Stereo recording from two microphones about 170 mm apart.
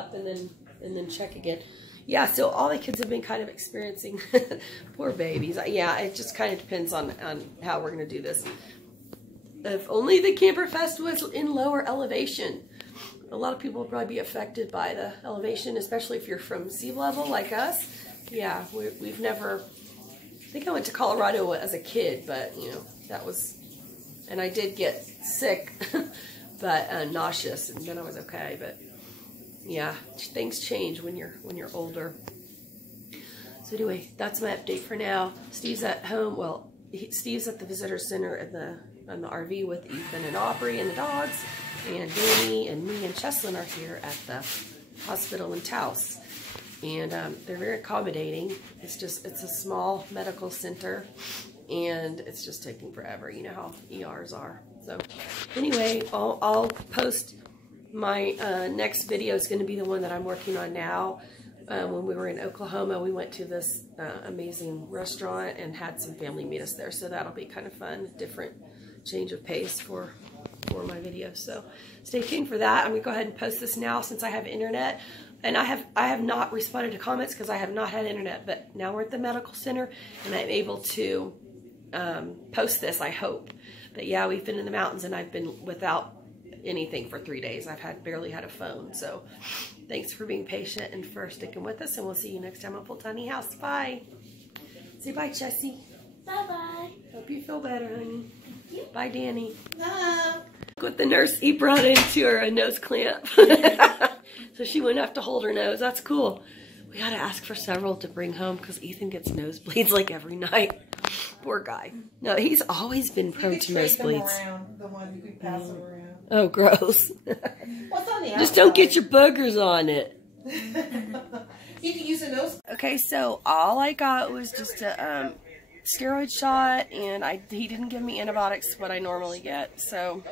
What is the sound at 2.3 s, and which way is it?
A woman's voice, 5° left (ahead or behind).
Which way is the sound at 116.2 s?
40° left (ahead or behind).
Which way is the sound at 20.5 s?
Centre (ahead or behind).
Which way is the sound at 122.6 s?
10° left (ahead or behind).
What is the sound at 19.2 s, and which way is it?
A woman's voice, centre (ahead or behind).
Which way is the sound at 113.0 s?
40° left (ahead or behind).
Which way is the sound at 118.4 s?
35° left (ahead or behind).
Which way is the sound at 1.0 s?
45° right (ahead or behind).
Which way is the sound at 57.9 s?
5° left (ahead or behind).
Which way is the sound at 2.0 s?
10° right (ahead or behind).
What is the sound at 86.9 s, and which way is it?
Speech, 5° left (ahead or behind).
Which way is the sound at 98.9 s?
5° left (ahead or behind).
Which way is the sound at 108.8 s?
5° left (ahead or behind).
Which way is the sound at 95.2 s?
20° right (ahead or behind).